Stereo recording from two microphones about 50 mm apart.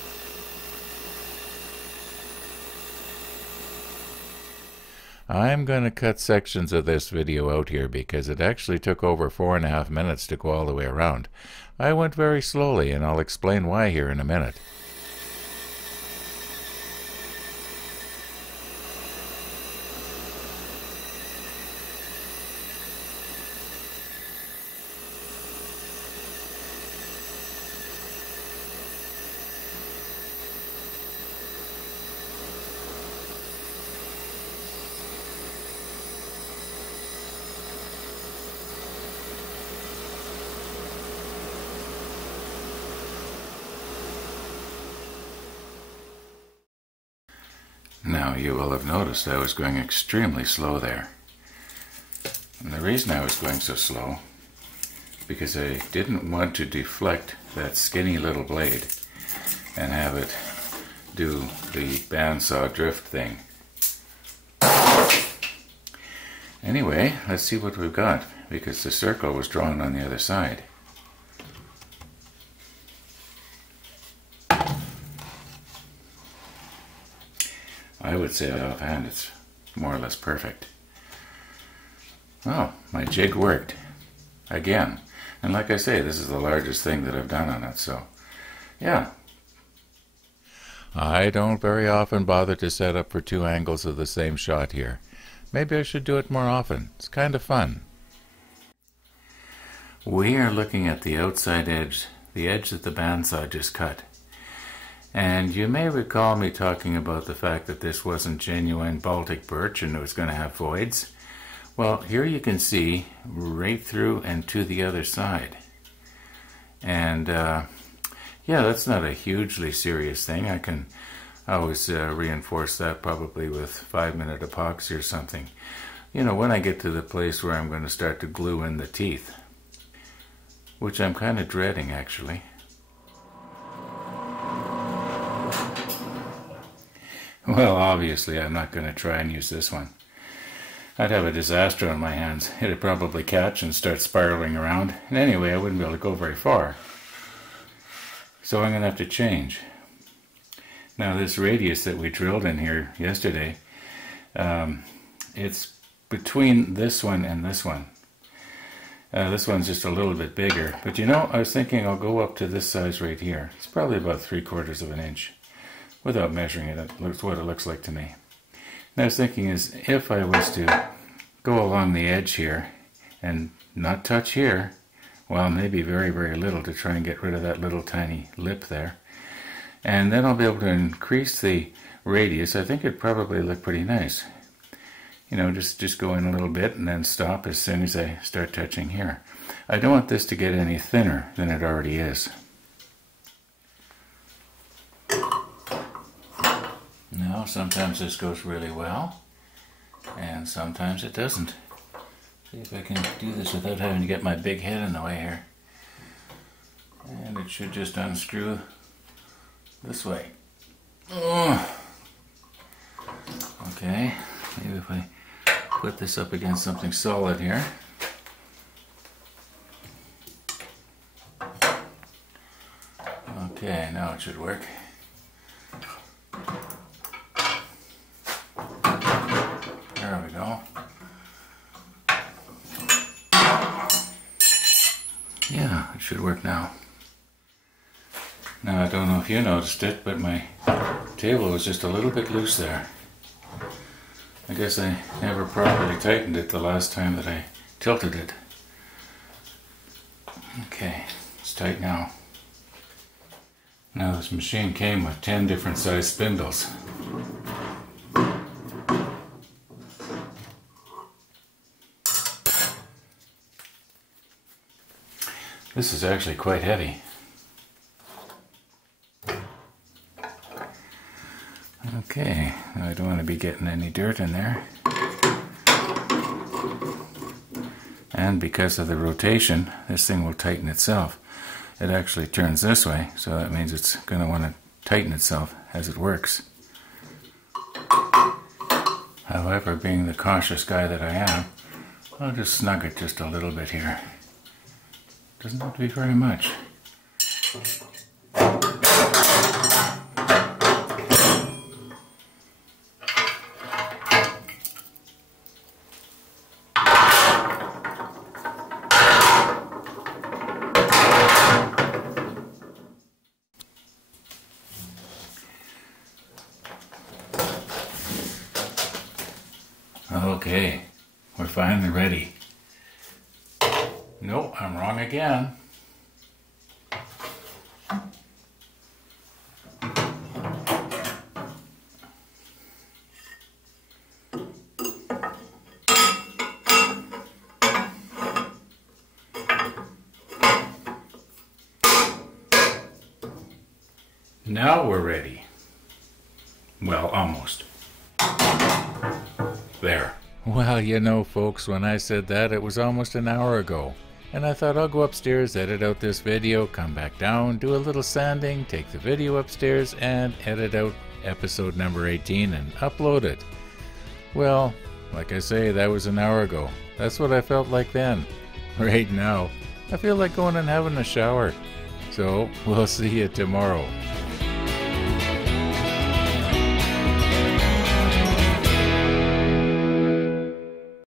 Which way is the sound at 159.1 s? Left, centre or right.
Right.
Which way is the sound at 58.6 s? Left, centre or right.
Centre.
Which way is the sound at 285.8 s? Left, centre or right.
Right.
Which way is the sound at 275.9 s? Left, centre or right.
Centre.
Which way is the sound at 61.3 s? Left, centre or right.
Centre.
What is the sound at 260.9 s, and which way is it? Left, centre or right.
Tick-tock, centre.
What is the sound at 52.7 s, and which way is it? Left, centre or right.
Speech, right.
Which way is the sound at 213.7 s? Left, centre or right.
Centre.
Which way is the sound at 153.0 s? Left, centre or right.
Right.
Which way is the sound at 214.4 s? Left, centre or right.
Right.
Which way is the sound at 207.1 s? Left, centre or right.
Centre.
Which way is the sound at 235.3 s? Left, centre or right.
Right.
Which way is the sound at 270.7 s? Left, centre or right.
Right.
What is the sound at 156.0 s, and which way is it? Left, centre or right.
Speech, right.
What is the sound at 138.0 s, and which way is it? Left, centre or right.
Speech, right.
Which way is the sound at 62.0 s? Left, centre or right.
Right.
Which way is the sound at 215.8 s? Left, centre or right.
Right.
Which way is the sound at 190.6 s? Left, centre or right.
Right.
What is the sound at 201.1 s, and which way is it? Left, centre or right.
Speech, right.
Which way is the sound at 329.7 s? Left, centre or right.
Centre.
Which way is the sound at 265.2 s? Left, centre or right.
Centre.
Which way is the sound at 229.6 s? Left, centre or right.
Centre.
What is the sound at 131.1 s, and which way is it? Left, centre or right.
Speech, left.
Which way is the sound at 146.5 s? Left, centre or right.
Centre.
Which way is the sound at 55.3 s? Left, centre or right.
Right.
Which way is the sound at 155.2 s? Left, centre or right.
Right.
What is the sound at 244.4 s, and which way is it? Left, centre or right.
Speech, centre.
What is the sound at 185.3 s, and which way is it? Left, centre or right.
Speech, right.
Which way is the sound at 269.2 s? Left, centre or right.
Centre.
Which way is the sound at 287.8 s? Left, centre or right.
Centre.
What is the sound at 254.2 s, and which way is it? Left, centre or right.
Speech, centre.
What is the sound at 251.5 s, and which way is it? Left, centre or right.
Speech, centre.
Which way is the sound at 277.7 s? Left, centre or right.
Right.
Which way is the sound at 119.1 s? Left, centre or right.
Left.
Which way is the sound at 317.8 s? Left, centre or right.
Left.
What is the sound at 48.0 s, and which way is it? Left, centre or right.
Speech, right.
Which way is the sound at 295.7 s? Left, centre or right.
Right.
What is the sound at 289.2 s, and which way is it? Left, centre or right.
Speech, right.